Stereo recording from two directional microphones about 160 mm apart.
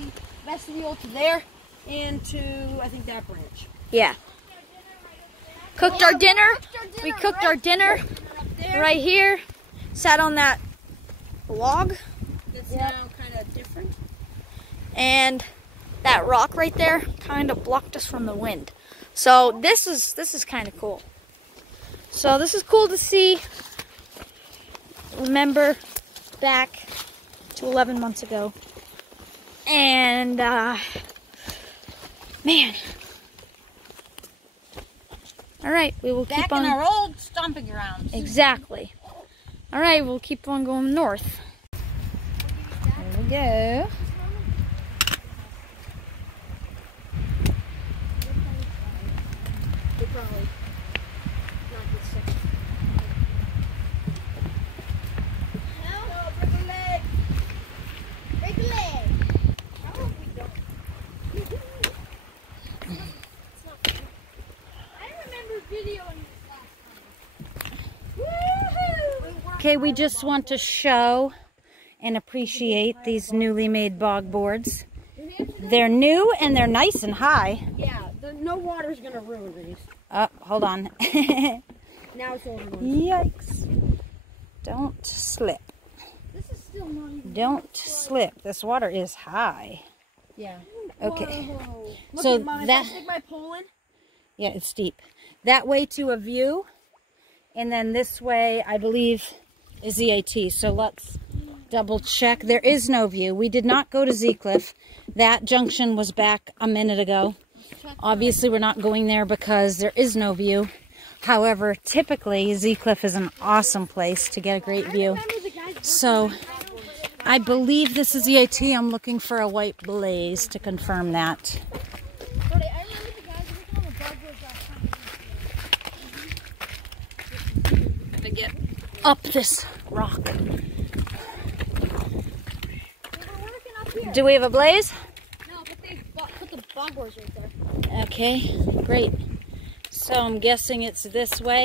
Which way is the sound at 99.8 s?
35° right (ahead or behind).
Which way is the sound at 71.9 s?
15° right (ahead or behind).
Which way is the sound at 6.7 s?
10° right (ahead or behind).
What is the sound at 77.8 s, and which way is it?
Speech, 15° left (ahead or behind).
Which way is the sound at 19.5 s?
10° right (ahead or behind).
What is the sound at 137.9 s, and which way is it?
Speech, 35° right (ahead or behind).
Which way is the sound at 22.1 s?
10° right (ahead or behind).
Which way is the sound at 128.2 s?
30° right (ahead or behind).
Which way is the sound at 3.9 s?
10° right (ahead or behind).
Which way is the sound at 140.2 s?
30° right (ahead or behind).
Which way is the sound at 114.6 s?
30° right (ahead or behind).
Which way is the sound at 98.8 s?
50° right (ahead or behind).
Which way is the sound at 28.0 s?
20° right (ahead or behind).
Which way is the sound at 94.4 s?
30° right (ahead or behind).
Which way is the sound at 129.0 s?
30° right (ahead or behind).